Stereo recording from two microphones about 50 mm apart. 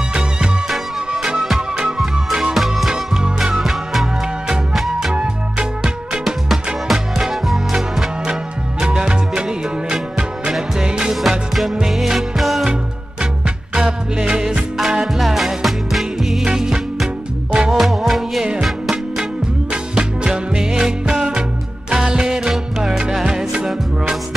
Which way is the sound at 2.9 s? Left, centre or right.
Centre.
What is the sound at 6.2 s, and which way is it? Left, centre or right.
Music, centre.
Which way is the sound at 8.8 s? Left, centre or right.
Centre.